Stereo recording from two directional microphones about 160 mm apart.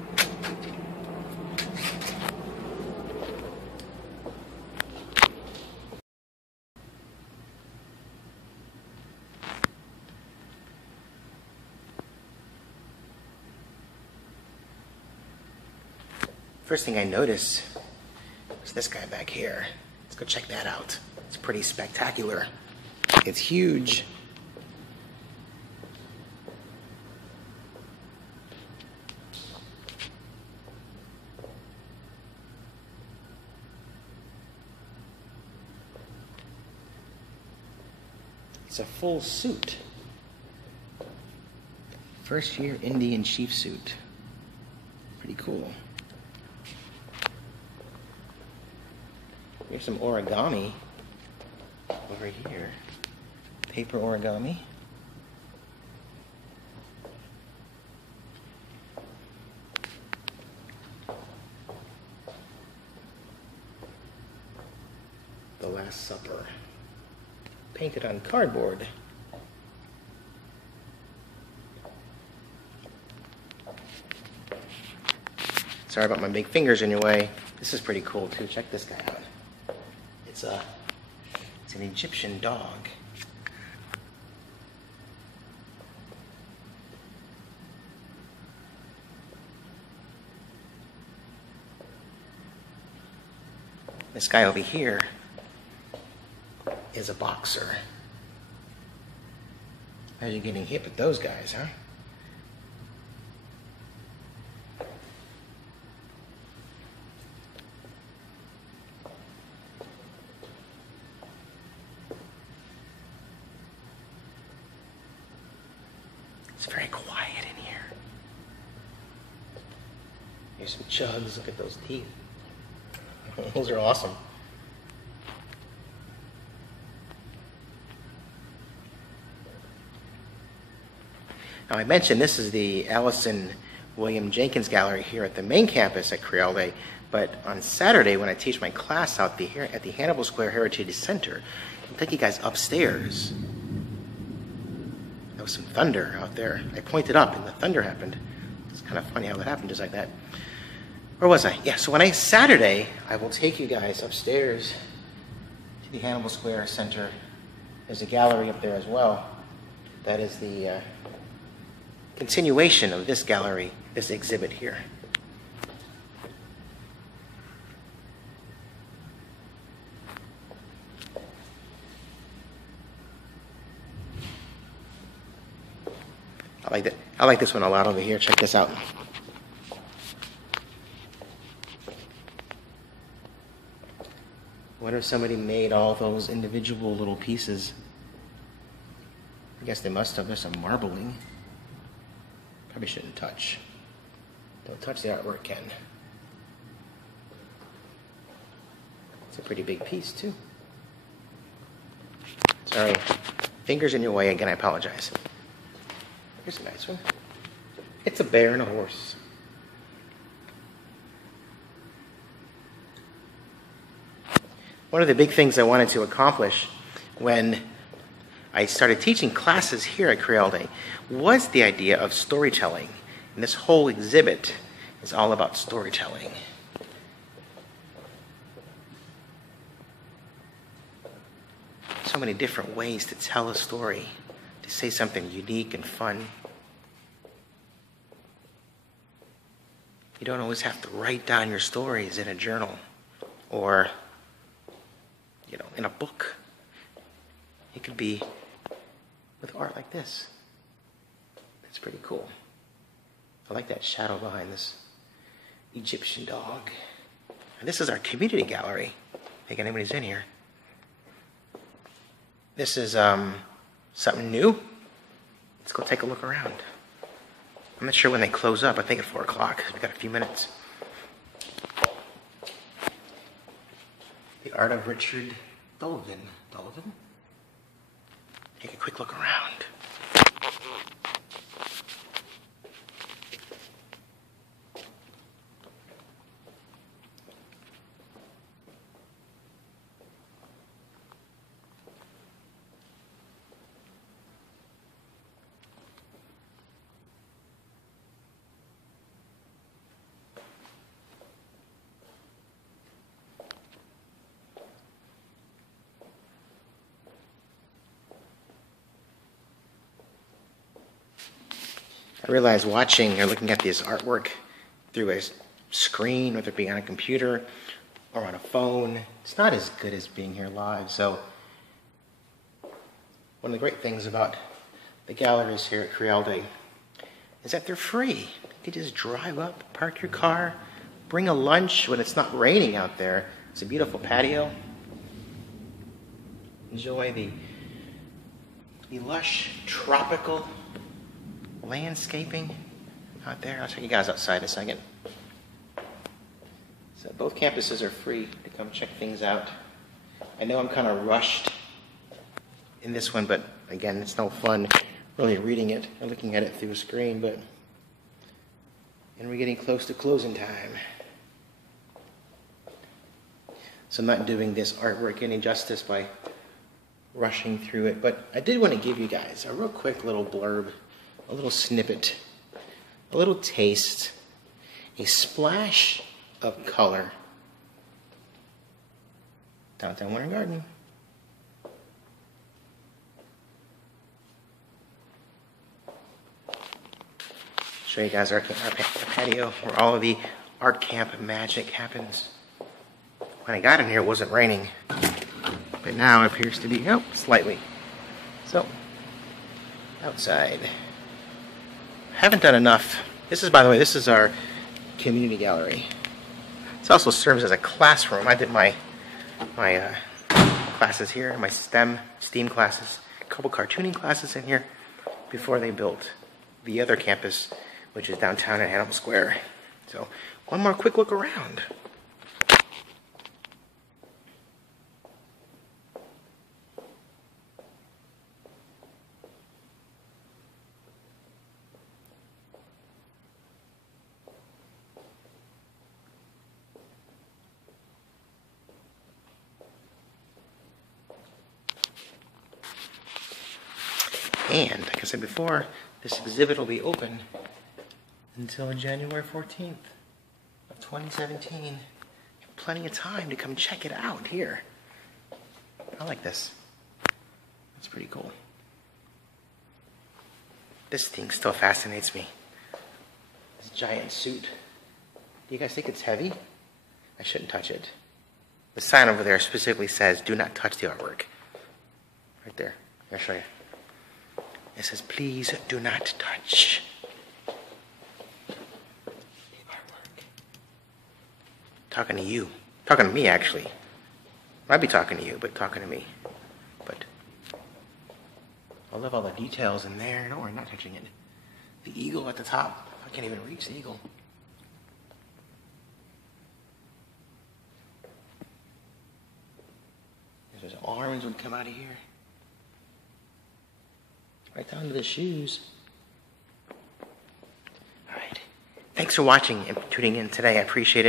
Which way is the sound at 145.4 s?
5° right (ahead or behind).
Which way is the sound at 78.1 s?
15° left (ahead or behind).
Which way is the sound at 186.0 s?
65° left (ahead or behind).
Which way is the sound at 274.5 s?
30° left (ahead or behind).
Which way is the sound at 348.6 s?
35° left (ahead or behind).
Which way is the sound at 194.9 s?
60° left (ahead or behind).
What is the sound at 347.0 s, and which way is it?
Speech, 30° left (ahead or behind).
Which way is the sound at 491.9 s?
30° left (ahead or behind).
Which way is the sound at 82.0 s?
40° left (ahead or behind).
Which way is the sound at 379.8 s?
65° right (ahead or behind).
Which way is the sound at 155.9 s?
25° left (ahead or behind).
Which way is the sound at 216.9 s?
Centre (ahead or behind).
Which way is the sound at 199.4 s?
60° left (ahead or behind).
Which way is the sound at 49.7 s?
50° left (ahead or behind).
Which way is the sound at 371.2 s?
65° right (ahead or behind).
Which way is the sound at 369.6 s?
35° right (ahead or behind).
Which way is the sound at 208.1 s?
35° left (ahead or behind).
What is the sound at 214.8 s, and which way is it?
A man's voice, 10° right (ahead or behind).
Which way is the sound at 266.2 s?
15° right (ahead or behind).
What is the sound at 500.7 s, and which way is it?
Speech, 40° left (ahead or behind).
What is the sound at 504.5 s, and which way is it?
Speech, 30° left (ahead or behind).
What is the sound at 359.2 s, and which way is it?
Speech, 65° right (ahead or behind).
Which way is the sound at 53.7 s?
50° left (ahead or behind).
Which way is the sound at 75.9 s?
Centre (ahead or behind).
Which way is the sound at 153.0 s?
25° left (ahead or behind).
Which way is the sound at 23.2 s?
75° right (ahead or behind).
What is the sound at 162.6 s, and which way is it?
Speech, 10° right (ahead or behind).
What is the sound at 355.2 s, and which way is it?
Speech, 55° right (ahead or behind).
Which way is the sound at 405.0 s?
35° left (ahead or behind).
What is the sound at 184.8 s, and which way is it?
A man's voice, 65° left (ahead or behind).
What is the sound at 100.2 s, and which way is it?
Speech, 35° left (ahead or behind).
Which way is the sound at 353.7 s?
20° right (ahead or behind).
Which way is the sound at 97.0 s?
35° left (ahead or behind).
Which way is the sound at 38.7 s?
60° right (ahead or behind).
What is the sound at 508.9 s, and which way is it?
Speech, 10° right (ahead or behind).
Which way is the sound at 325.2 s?
35° left (ahead or behind).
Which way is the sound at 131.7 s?
10° right (ahead or behind).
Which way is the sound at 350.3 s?
35° left (ahead or behind).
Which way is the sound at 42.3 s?
75° right (ahead or behind).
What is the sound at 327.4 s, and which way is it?
Speech, 5° right (ahead or behind).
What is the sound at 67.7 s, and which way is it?
Speech, 65° left (ahead or behind).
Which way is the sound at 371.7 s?
75° right (ahead or behind).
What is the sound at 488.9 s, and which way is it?
Speech, 40° left (ahead or behind).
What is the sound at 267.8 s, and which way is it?
Speech, 10° right (ahead or behind).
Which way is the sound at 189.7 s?
65° left (ahead or behind).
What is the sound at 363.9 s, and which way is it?
Speech, 75° right (ahead or behind).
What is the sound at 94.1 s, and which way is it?
Speech, 10° right (ahead or behind).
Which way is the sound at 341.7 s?
5° right (ahead or behind).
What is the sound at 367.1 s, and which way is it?
Speech, 60° right (ahead or behind).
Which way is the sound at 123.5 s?
30° left (ahead or behind).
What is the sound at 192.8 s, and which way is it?
Speech, 70° left (ahead or behind).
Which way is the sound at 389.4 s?
5° right (ahead or behind).